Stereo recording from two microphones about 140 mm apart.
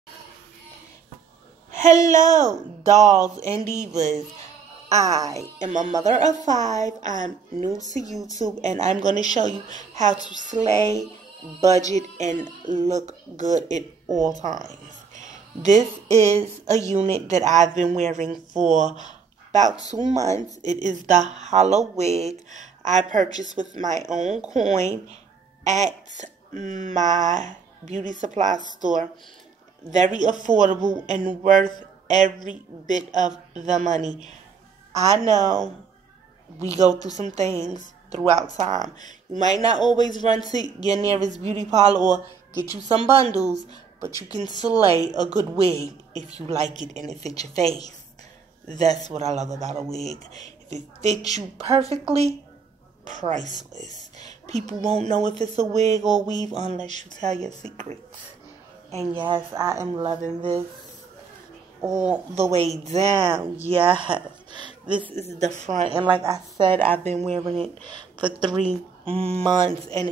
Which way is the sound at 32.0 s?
60° right (ahead or behind).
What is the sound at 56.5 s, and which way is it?
Speech, 55° right (ahead or behind).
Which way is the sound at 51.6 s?
45° right (ahead or behind).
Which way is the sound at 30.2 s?
70° right (ahead or behind).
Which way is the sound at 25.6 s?
55° right (ahead or behind).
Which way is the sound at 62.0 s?
10° right (ahead or behind).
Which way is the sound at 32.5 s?
60° right (ahead or behind).